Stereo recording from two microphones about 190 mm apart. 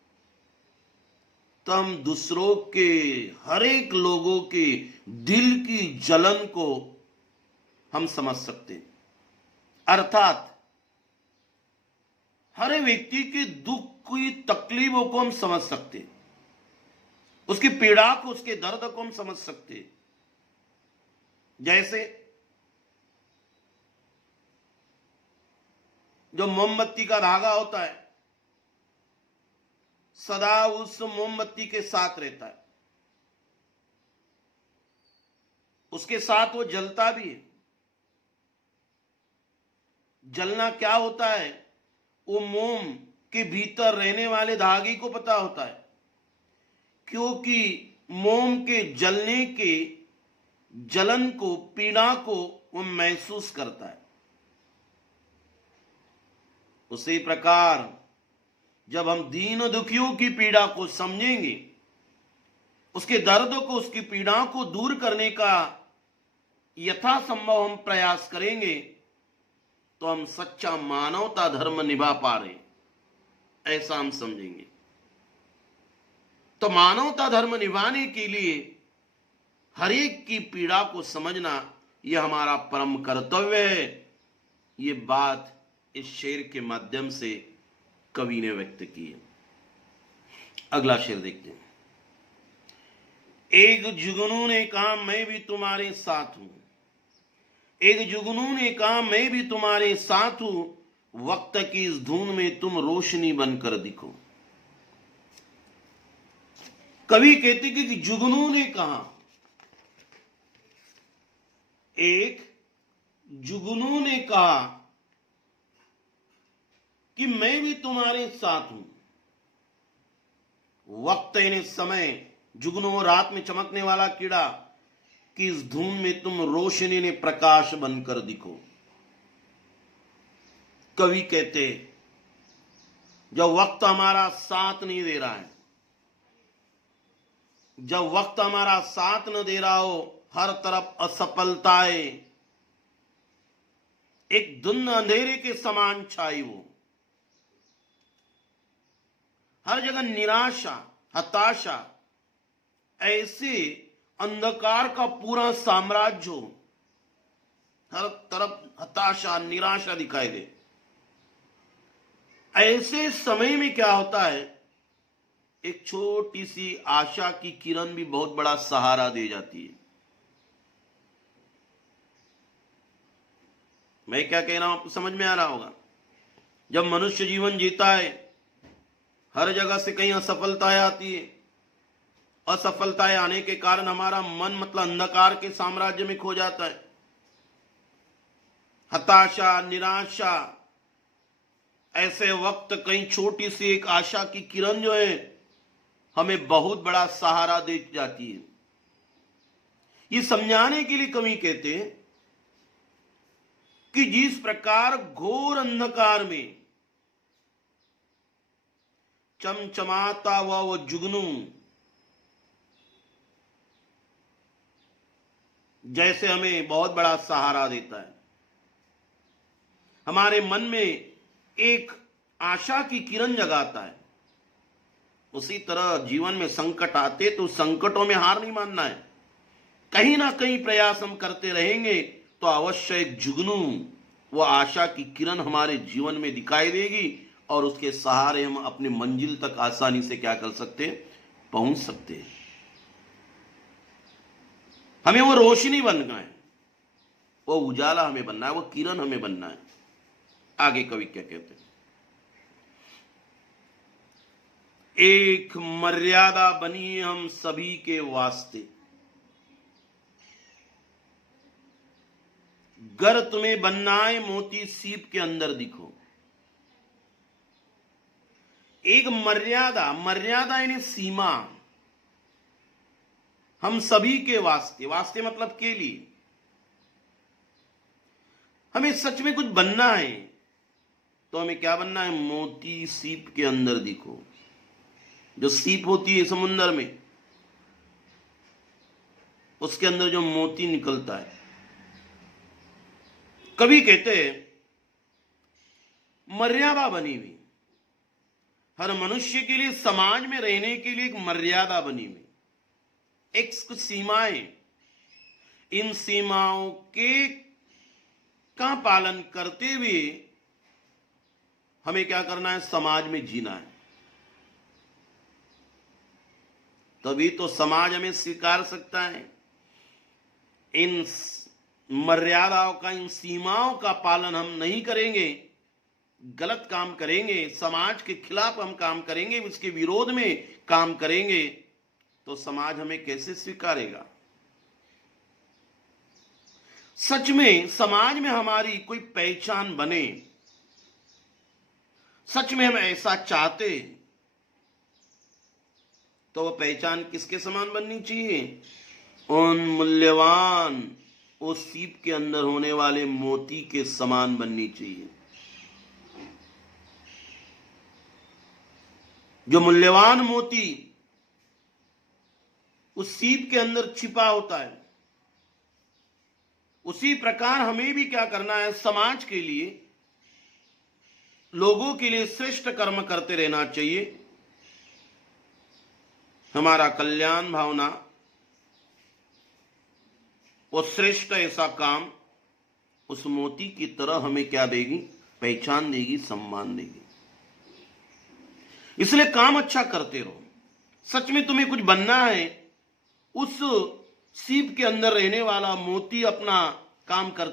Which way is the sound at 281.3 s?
10° left (ahead or behind).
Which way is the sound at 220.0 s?
10° left (ahead or behind).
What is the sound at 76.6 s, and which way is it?
A man's voice, centre (ahead or behind).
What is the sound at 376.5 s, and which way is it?
Speech, 10° left (ahead or behind).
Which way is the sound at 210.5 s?
15° left (ahead or behind).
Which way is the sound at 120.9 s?
20° left (ahead or behind).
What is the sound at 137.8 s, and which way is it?
Speech, 15° left (ahead or behind).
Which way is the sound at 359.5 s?
15° left (ahead or behind).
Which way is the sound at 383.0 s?
10° left (ahead or behind).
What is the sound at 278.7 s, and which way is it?
Speech, 15° left (ahead or behind).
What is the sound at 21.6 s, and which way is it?
A man's voice, 15° left (ahead or behind).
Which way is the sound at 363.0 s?
15° left (ahead or behind).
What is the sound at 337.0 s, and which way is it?
A man's voice, 10° left (ahead or behind).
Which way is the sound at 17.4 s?
10° left (ahead or behind).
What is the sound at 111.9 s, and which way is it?
Speech, 20° left (ahead or behind).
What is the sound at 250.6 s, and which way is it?
A man's voice, 5° left (ahead or behind).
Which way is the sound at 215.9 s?
15° left (ahead or behind).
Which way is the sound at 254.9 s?
10° left (ahead or behind).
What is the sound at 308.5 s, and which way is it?
Speech, 10° left (ahead or behind).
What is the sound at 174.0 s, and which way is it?
A man's voice, 10° left (ahead or behind).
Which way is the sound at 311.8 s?
10° left (ahead or behind).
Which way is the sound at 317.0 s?
15° left (ahead or behind).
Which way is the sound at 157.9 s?
15° left (ahead or behind).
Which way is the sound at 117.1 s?
25° left (ahead or behind).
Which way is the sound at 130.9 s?
20° left (ahead or behind).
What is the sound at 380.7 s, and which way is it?
Speech, 10° left (ahead or behind).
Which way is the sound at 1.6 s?
15° left (ahead or behind).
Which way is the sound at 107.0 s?
15° left (ahead or behind).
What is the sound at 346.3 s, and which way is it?
A man's voice, 10° left (ahead or behind).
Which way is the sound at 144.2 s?
10° left (ahead or behind).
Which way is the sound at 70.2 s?
10° left (ahead or behind).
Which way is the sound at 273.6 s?
15° left (ahead or behind).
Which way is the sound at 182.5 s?
10° left (ahead or behind).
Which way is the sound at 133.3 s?
20° left (ahead or behind).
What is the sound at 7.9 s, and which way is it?
A man's voice, 15° left (ahead or behind).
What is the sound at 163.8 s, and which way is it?
A man's voice, 10° left (ahead or behind).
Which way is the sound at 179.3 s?
10° left (ahead or behind).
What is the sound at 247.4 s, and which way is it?
A man's voice, 15° left (ahead or behind).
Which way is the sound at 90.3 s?
5° left (ahead or behind).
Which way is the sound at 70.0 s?
10° left (ahead or behind).